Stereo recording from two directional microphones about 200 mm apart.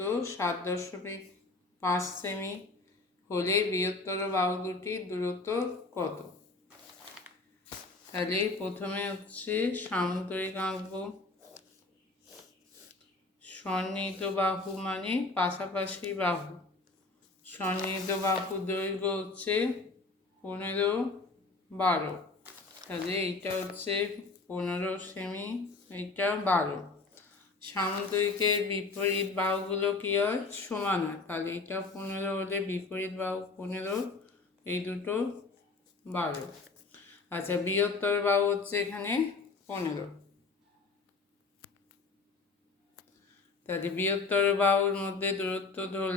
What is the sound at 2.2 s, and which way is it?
Speech, 10° left (ahead or behind).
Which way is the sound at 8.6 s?
10° left (ahead or behind).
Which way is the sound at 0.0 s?
15° left (ahead or behind).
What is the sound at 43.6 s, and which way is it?
Speech, 10° left (ahead or behind).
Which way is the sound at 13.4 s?
5° left (ahead or behind).